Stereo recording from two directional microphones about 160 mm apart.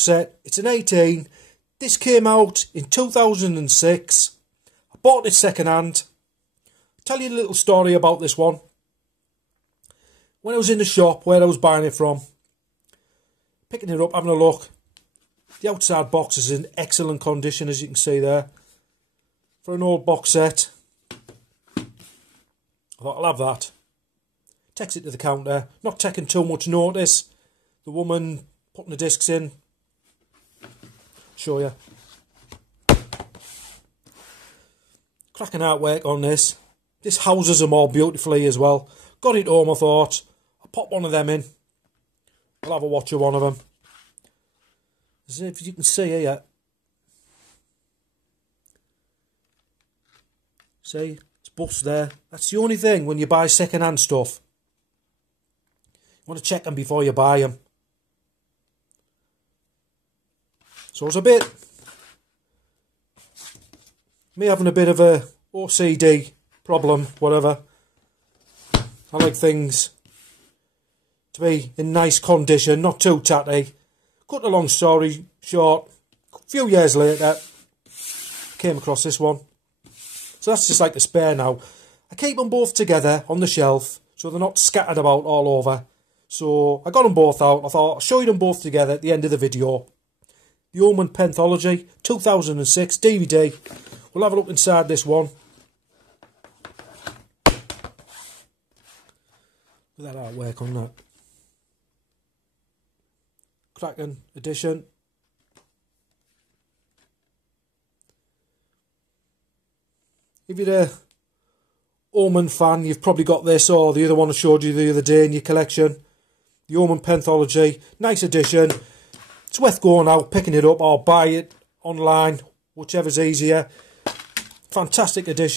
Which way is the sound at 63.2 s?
35° left (ahead or behind).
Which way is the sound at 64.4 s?
25° right (ahead or behind).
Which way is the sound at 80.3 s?
20° right (ahead or behind).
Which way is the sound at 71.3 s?
25° right (ahead or behind).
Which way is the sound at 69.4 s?
25° right (ahead or behind).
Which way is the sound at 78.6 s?
25° right (ahead or behind).